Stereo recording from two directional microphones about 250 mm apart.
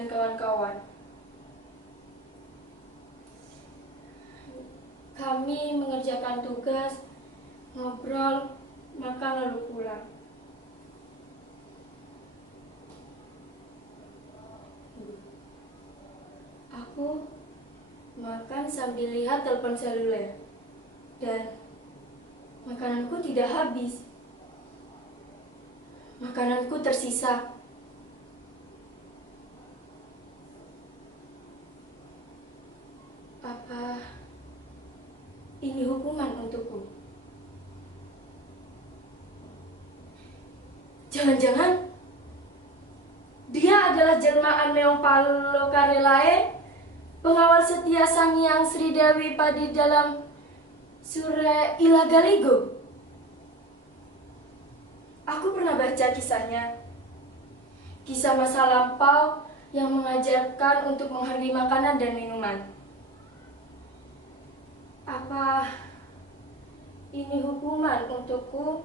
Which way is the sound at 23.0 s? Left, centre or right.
Centre.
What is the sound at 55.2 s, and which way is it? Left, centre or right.
A woman's voice, centre.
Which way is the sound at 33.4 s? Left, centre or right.
Centre.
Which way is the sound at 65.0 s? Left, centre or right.
Centre.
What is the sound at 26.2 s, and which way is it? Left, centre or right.
A woman's voice, centre.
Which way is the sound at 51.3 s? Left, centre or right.
Centre.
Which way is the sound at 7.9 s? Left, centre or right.
Centre.